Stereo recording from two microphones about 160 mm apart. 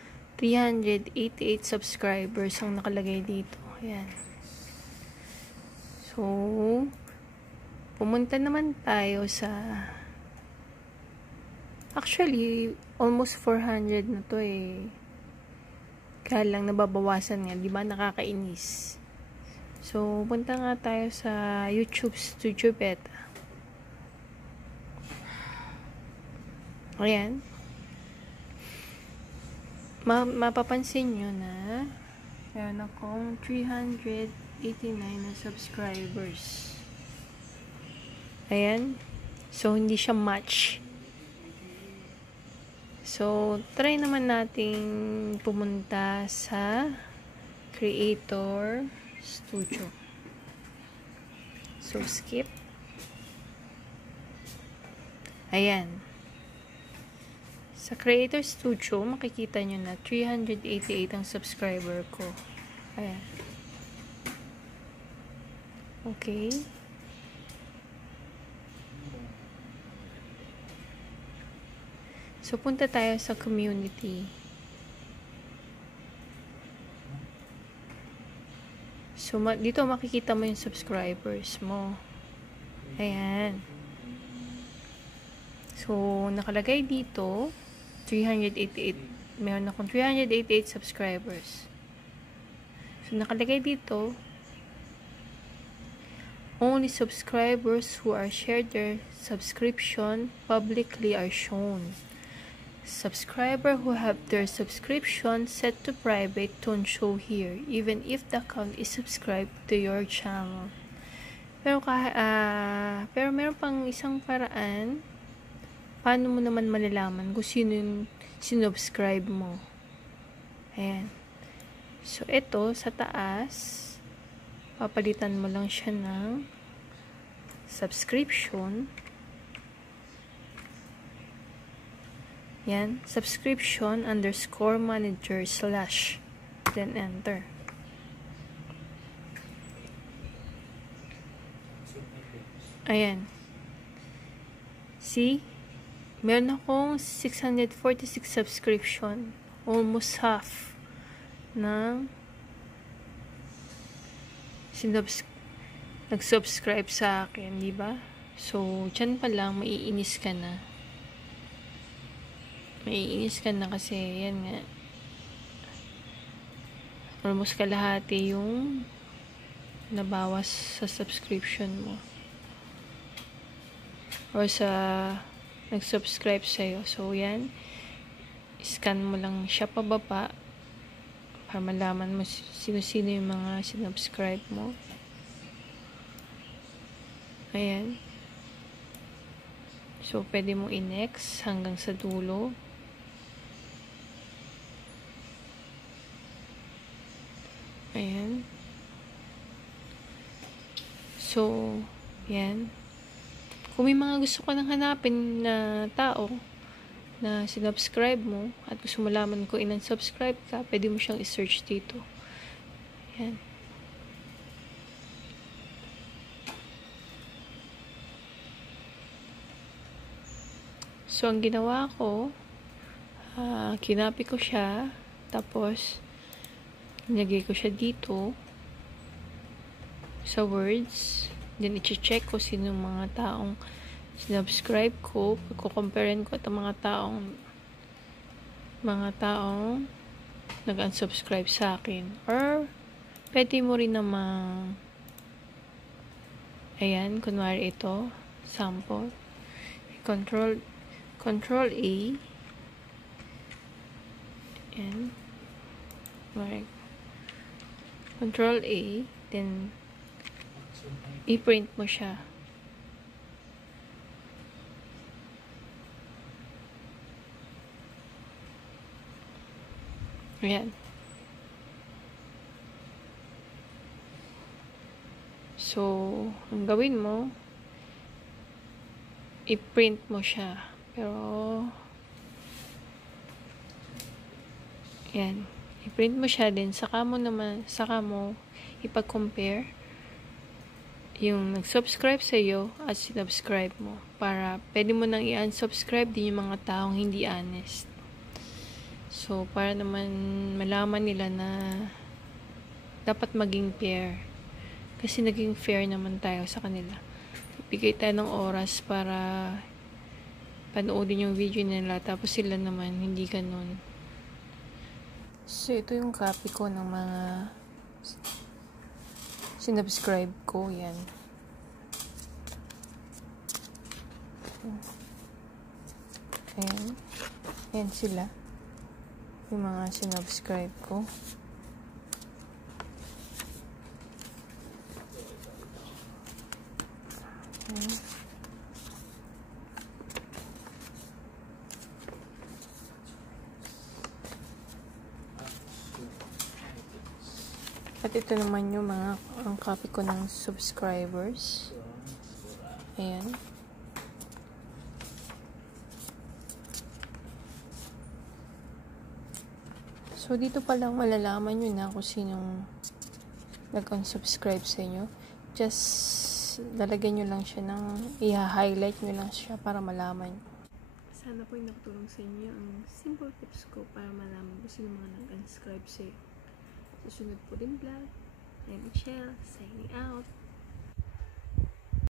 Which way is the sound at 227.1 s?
10° right (ahead or behind).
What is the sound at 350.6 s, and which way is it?
A woman's voice, 25° right (ahead or behind).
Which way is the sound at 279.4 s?
5° right (ahead or behind).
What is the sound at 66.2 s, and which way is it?
A woman's voice, centre (ahead or behind).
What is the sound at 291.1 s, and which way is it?
Speech, 10° right (ahead or behind).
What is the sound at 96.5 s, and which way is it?
A woman's voice, 5° right (ahead or behind).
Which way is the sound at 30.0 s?
5° right (ahead or behind).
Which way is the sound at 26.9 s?
5° right (ahead or behind).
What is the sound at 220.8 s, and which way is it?
Speech, 10° right (ahead or behind).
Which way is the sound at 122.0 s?
Centre (ahead or behind).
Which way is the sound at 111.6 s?
Centre (ahead or behind).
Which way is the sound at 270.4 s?
5° right (ahead or behind).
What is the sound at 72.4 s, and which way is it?
A woman's voice, centre (ahead or behind).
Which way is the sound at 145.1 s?
Centre (ahead or behind).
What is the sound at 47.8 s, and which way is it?
A woman's voice, centre (ahead or behind).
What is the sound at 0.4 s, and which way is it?
A woman's voice, centre (ahead or behind).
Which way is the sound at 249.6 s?
5° right (ahead or behind).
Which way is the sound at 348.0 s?
20° right (ahead or behind).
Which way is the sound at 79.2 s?
Centre (ahead or behind).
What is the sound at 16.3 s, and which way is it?
A woman's voice, 10° right (ahead or behind).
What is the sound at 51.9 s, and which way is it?
A woman's voice, 5° right (ahead or behind).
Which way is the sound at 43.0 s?
5° left (ahead or behind).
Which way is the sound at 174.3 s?
5° right (ahead or behind).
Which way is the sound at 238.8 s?
5° right (ahead or behind).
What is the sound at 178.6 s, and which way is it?
Speech, 5° right (ahead or behind).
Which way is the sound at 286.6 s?
5° right (ahead or behind).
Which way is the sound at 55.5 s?
Centre (ahead or behind).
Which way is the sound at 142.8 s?
Centre (ahead or behind).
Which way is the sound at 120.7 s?
Centre (ahead or behind).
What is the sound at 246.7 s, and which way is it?
A woman's voice, 10° right (ahead or behind).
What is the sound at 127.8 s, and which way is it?
Speech, 5° left (ahead or behind).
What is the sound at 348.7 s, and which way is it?
A woman's voice, 10° right (ahead or behind).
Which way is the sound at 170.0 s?
Centre (ahead or behind).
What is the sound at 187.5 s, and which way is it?
Speech, 10° right (ahead or behind).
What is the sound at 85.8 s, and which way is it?
A woman's voice, centre (ahead or behind).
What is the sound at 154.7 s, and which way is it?
A woman's voice, 5° left (ahead or behind).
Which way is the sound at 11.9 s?
5° right (ahead or behind).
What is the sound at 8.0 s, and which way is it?
A woman's voice, 5° right (ahead or behind).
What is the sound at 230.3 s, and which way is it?
Speech, 10° right (ahead or behind).